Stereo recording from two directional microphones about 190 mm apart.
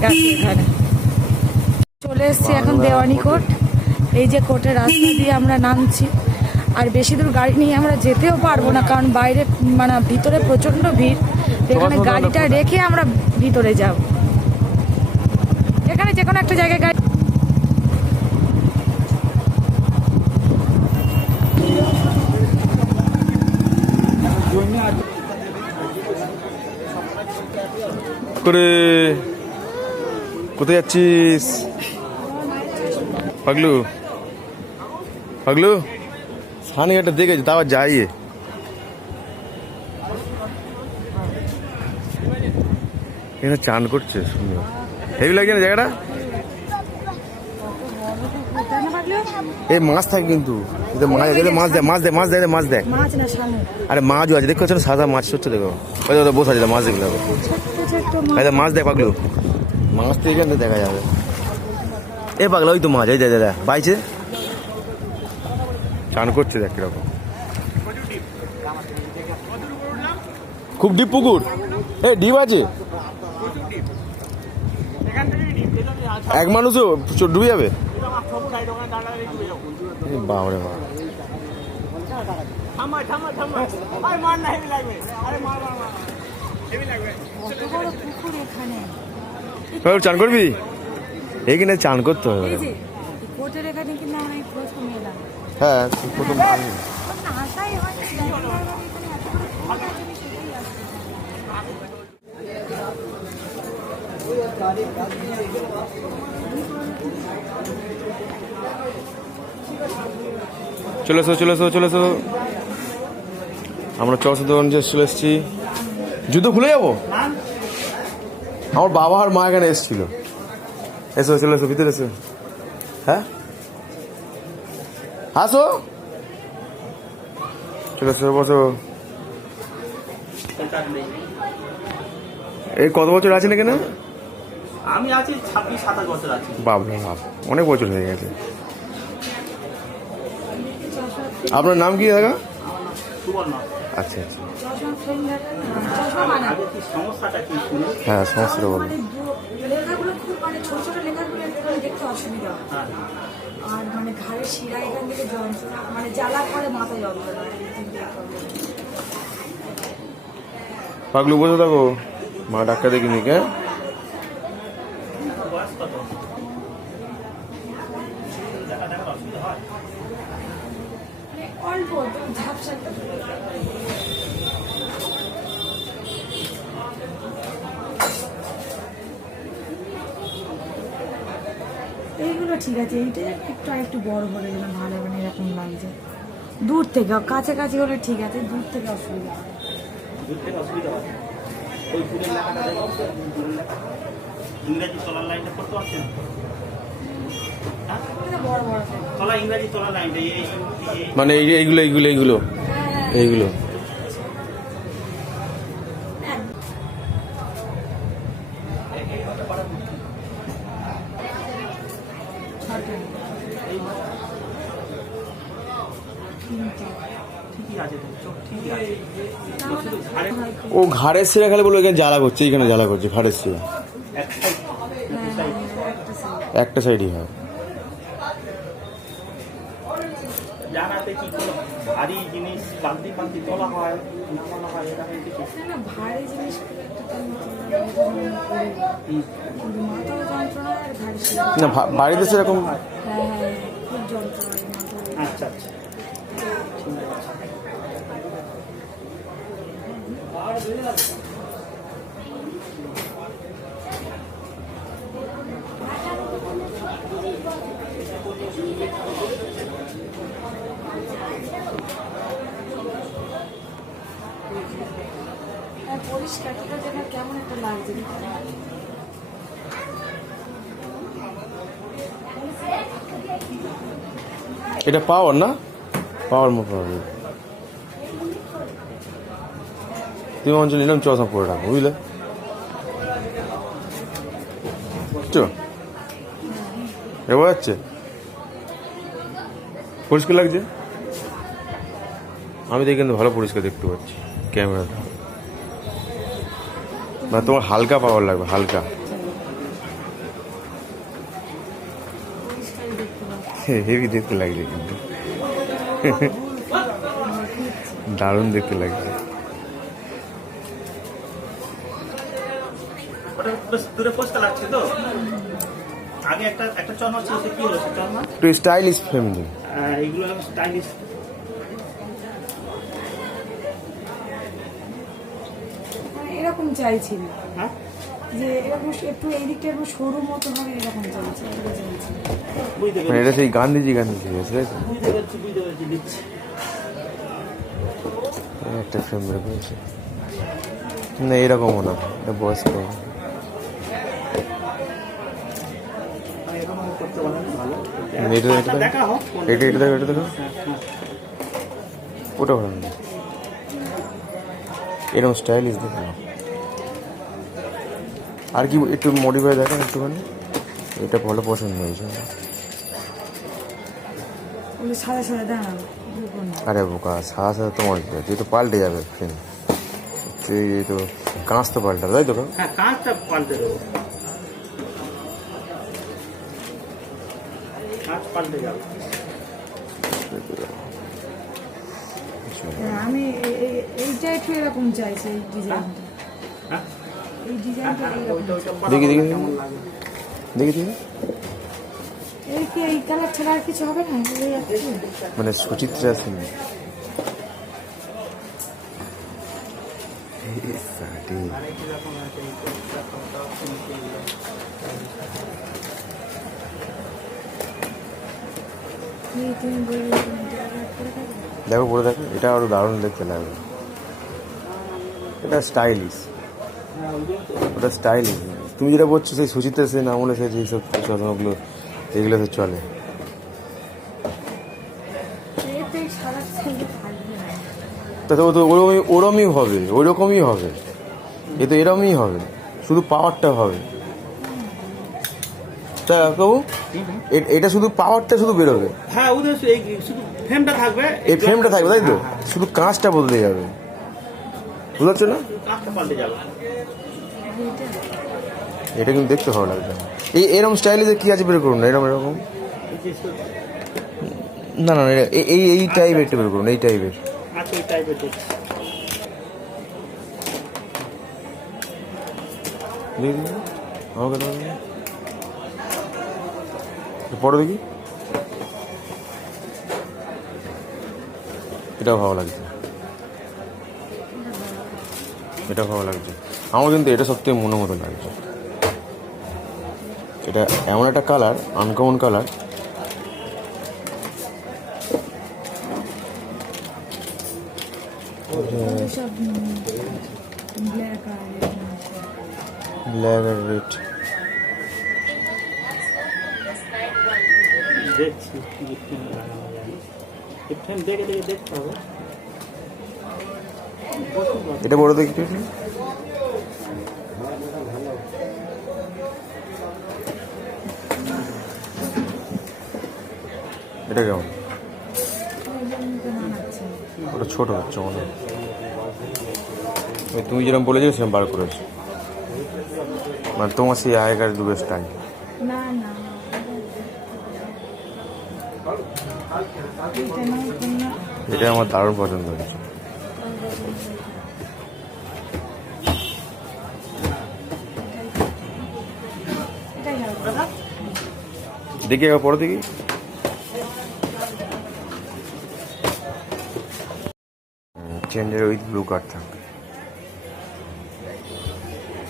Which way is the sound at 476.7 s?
25° left (ahead or behind).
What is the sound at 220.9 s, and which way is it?
A man's voice, 30° left (ahead or behind).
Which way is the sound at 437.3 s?
20° left (ahead or behind).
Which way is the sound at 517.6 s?
20° left (ahead or behind).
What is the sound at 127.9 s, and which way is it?
Speech, 10° left (ahead or behind).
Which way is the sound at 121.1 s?
15° left (ahead or behind).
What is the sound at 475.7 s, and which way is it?
Speech, 10° left (ahead or behind).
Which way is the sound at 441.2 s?
20° left (ahead or behind).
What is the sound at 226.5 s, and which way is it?
A woman's voice, 30° left (ahead or behind).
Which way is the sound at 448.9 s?
20° left (ahead or behind).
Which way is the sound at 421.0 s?
30° left (ahead or behind).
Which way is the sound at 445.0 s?
15° left (ahead or behind).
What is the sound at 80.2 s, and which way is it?
Speech, 20° left (ahead or behind).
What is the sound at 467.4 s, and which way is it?
Speech, 20° left (ahead or behind).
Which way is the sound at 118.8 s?
30° left (ahead or behind).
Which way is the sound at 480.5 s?
30° left (ahead or behind).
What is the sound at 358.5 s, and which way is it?
Speech, 20° left (ahead or behind).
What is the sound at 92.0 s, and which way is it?
A man's voice, 5° left (ahead or behind).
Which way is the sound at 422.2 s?
20° left (ahead or behind).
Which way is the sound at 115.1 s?
35° left (ahead or behind).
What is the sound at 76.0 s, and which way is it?
Speech, 20° left (ahead or behind).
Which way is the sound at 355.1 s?
25° left (ahead or behind).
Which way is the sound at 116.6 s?
5° right (ahead or behind).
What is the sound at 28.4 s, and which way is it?
Speech, 10° left (ahead or behind).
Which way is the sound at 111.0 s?
5° left (ahead or behind).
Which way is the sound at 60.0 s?
25° left (ahead or behind).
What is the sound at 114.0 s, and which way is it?
A man's voice, 5° left (ahead or behind).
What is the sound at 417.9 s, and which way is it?
Speech, 15° left (ahead or behind).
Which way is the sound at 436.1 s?
25° left (ahead or behind).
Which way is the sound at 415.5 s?
15° left (ahead or behind).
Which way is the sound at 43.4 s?
10° left (ahead or behind).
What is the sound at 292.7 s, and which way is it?
Speech, 5° left (ahead or behind).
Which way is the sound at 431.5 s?
25° left (ahead or behind).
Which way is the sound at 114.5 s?
25° left (ahead or behind).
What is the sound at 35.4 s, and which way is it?
A man's voice, 15° left (ahead or behind).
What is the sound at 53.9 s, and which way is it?
Speech, 15° left (ahead or behind).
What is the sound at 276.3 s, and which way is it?
A man's voice, 30° left (ahead or behind).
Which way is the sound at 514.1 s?
10° left (ahead or behind).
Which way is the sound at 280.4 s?
25° left (ahead or behind).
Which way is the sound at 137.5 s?
10° left (ahead or behind).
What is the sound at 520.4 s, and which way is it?
Speech, 35° left (ahead or behind).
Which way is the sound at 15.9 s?
Centre (ahead or behind).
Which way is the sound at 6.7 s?
Centre (ahead or behind).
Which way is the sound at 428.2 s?
20° left (ahead or behind).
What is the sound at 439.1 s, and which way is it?
A man's voice, 50° left (ahead or behind).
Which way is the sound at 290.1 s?
10° left (ahead or behind).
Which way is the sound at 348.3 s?
25° left (ahead or behind).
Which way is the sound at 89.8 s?
5° left (ahead or behind).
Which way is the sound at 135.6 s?
20° left (ahead or behind).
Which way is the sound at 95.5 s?
25° left (ahead or behind).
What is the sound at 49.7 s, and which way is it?
Speech, 15° left (ahead or behind).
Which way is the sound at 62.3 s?
15° left (ahead or behind).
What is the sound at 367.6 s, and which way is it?
Speech, centre (ahead or behind).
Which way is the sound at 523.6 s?
15° left (ahead or behind).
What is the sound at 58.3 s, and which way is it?
Speech, 10° left (ahead or behind).